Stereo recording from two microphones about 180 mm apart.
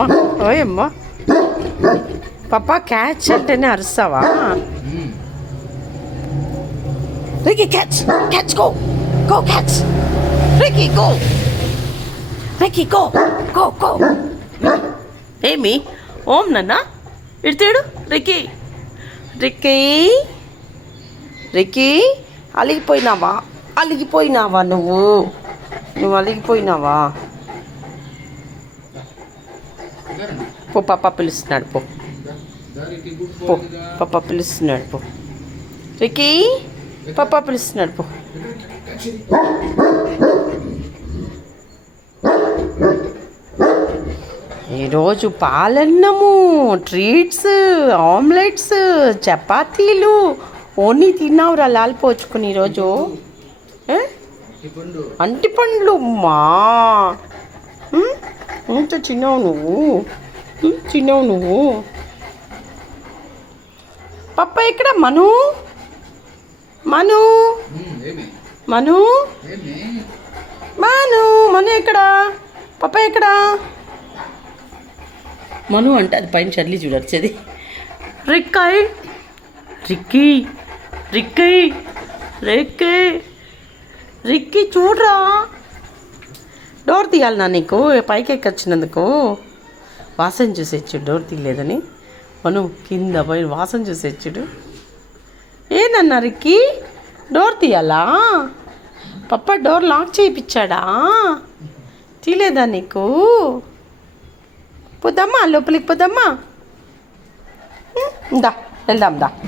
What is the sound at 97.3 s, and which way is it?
Speech, 5° right (ahead or behind).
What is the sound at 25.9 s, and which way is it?
Speech, 10° right (ahead or behind).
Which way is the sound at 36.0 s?
5° left (ahead or behind).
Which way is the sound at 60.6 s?
25° right (ahead or behind).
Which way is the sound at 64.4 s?
5° right (ahead or behind).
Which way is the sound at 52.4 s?
30° right (ahead or behind).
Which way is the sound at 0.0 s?
5° right (ahead or behind).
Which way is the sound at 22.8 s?
Centre (ahead or behind).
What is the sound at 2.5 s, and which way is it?
A woman's voice, centre (ahead or behind).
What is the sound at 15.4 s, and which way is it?
A woman's voice, 5° right (ahead or behind).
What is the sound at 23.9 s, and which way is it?
Speech, 20° right (ahead or behind).